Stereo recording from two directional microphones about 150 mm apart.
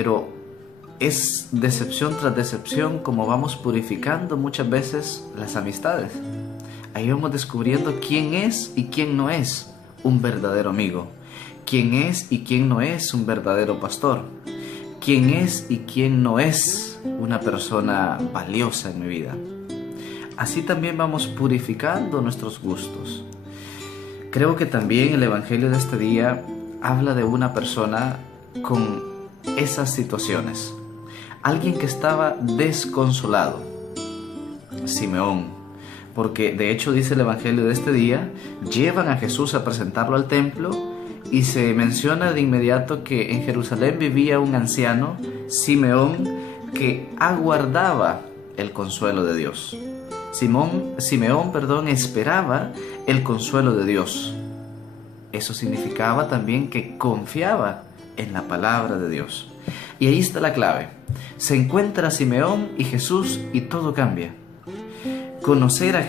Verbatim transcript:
Pero es decepción tras decepción como vamos purificando muchas veces las amistades. Ahí vamos descubriendo quién es y quién no es un verdadero amigo, quién es y quién no es un verdadero pastor, quién es y quién no es una persona valiosa en mi vida. Así también vamos purificando nuestros gustos. Creo que también el Evangelio de este día habla de una persona con esas situaciones. Alguien que estaba desconsolado, Simeón, porque de hecho dice el Evangelio de este día, llevan a Jesús a presentarlo al templo y se menciona de inmediato que en Jerusalén vivía un anciano, Simeón, que aguardaba el consuelo de Dios. Simón, Simeón, perdón, esperaba el consuelo de Dios. Eso significaba también que confiaba en la palabra de Dios. Y ahí está la clave. Se encuentra Simeón y Jesús y todo cambia. Conocer a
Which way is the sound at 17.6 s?
10° left (ahead or behind).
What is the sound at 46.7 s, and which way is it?
Speech, 10° left (ahead or behind).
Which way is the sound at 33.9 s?
Centre (ahead or behind).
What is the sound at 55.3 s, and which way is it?
Speech, 10° left (ahead or behind).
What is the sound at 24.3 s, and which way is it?
Speech, 20° left (ahead or behind).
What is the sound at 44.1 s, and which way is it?
Speech, 5° left (ahead or behind).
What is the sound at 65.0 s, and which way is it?
Music, 15° left (ahead or behind).